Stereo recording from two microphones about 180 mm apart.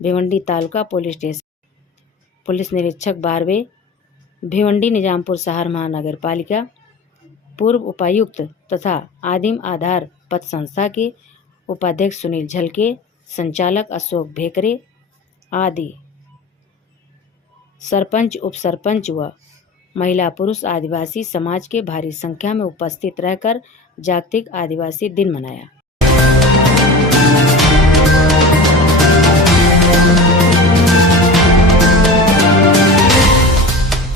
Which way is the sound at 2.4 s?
40° left (ahead or behind).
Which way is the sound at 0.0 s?
40° left (ahead or behind).